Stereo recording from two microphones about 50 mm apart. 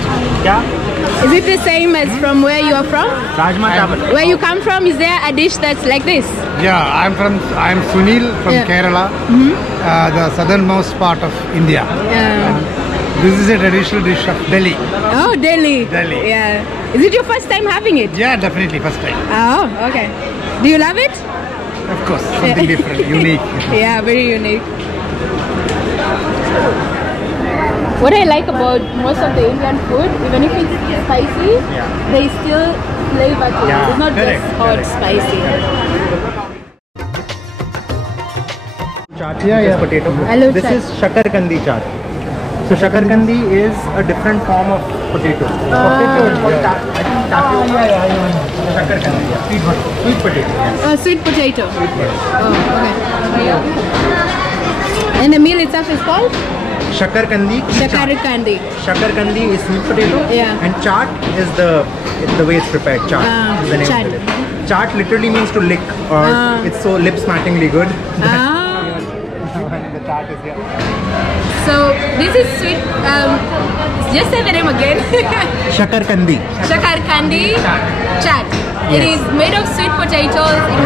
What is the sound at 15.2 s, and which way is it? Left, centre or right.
Speech, right.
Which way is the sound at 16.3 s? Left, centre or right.
Right.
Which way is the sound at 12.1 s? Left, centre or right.
Centre.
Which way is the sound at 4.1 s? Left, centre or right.
Centre.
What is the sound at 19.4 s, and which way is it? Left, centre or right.
A woman's voice, right.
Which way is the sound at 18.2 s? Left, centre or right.
Centre.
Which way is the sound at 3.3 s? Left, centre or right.
Right.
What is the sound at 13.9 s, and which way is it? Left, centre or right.
Speech, centre.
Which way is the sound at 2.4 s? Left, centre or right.
Centre.